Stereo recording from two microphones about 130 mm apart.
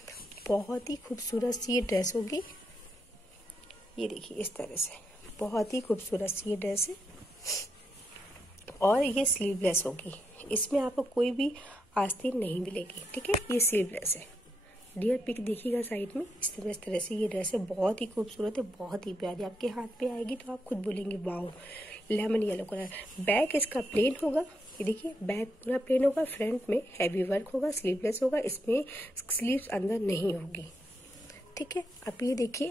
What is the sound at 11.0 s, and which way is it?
A woman's voice, centre (ahead or behind).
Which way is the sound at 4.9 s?
20° left (ahead or behind).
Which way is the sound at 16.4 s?
10° left (ahead or behind).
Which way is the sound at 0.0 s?
25° left (ahead or behind).